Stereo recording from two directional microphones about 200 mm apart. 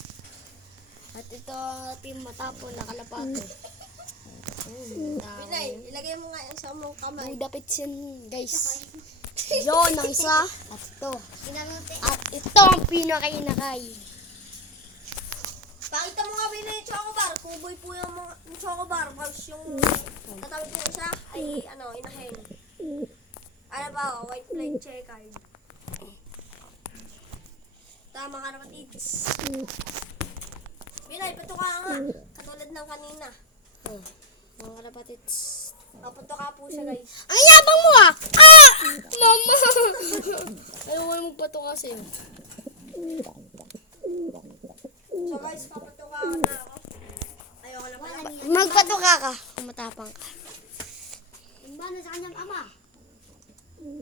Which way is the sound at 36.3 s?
10° left (ahead or behind).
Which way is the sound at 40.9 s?
50° left (ahead or behind).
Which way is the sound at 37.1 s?
20° left (ahead or behind).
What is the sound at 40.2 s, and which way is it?
Laughter, 40° left (ahead or behind).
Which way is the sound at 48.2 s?
15° left (ahead or behind).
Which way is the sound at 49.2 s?
Centre (ahead or behind).